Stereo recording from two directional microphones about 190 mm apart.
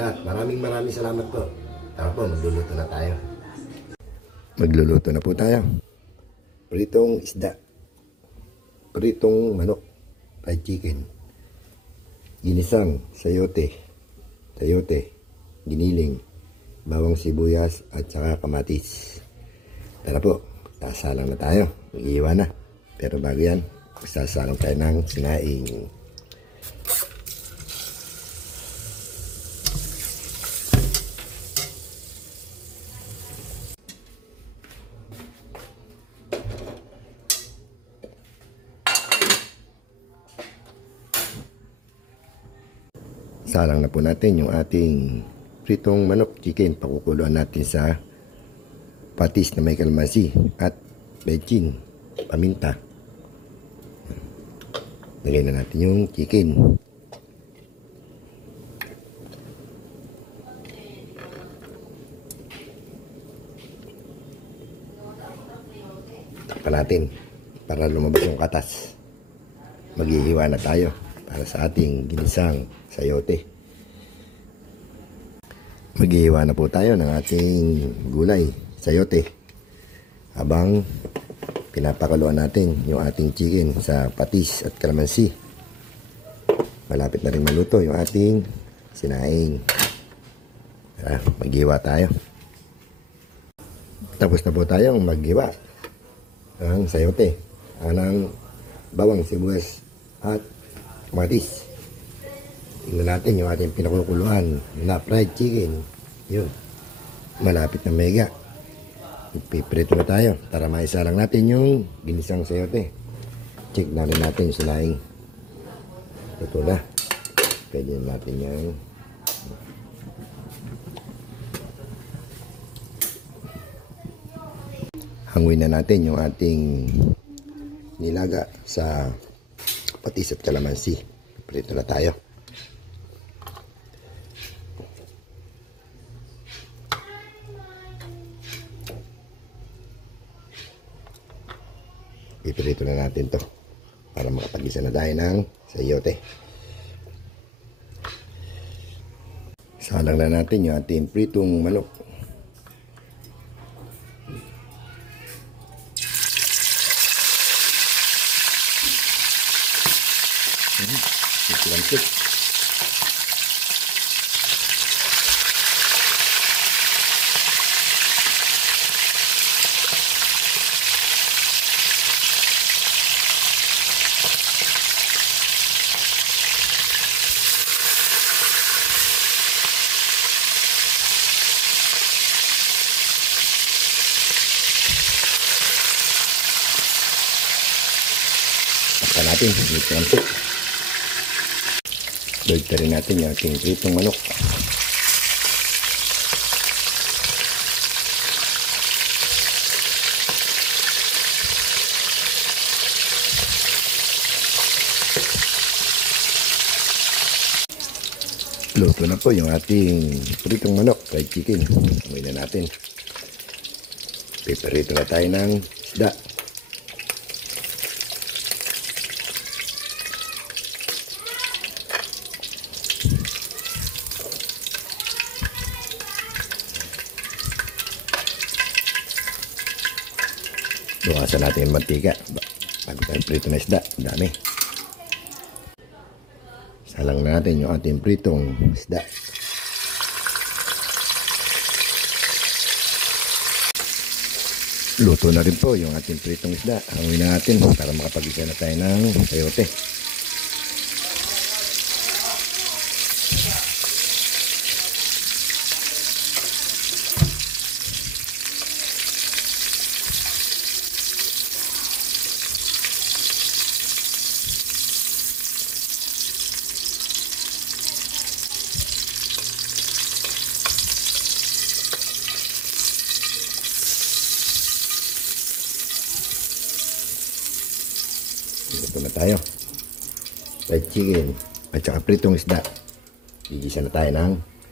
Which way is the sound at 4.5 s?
55° left (ahead or behind).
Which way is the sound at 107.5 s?
40° left (ahead or behind).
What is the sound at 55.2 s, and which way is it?
Speech, 55° left (ahead or behind).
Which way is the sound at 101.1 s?
10° left (ahead or behind).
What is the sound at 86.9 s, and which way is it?
Speech, 15° left (ahead or behind).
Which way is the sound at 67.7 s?
40° left (ahead or behind).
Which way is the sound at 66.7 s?
55° left (ahead or behind).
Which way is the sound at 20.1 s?
40° left (ahead or behind).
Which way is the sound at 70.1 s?
55° left (ahead or behind).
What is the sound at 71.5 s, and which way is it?
A man's voice, 55° left (ahead or behind).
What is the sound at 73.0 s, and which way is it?
Speech, 35° left (ahead or behind).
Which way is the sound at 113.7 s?
25° left (ahead or behind).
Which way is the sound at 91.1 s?
30° left (ahead or behind).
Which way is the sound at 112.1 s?
35° left (ahead or behind).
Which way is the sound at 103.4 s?
15° left (ahead or behind).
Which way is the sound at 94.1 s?
55° left (ahead or behind).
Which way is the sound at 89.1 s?
15° left (ahead or behind).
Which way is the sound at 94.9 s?
45° left (ahead or behind).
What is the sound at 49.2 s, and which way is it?
Speech, 55° left (ahead or behind).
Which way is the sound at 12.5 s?
30° left (ahead or behind).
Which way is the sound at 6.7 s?
40° left (ahead or behind).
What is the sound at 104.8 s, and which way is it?
Speech, 30° left (ahead or behind).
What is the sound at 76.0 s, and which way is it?
Speech, 35° left (ahead or behind).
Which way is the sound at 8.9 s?
35° left (ahead or behind).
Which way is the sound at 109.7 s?
45° left (ahead or behind).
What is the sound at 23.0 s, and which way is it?
Speech, 45° left (ahead or behind).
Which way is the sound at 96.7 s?
30° left (ahead or behind).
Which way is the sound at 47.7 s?
60° left (ahead or behind).